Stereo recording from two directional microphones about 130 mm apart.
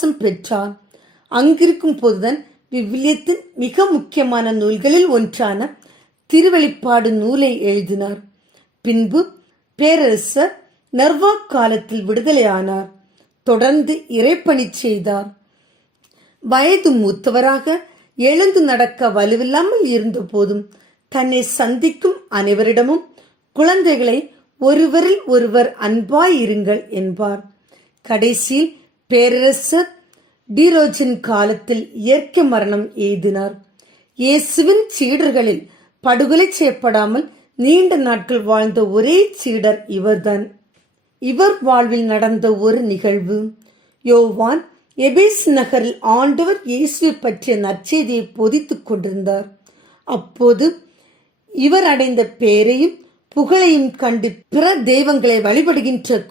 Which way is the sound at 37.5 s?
35° right (ahead or behind).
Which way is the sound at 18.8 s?
35° right (ahead or behind).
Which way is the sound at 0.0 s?
35° right (ahead or behind).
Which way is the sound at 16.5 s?
35° right (ahead or behind).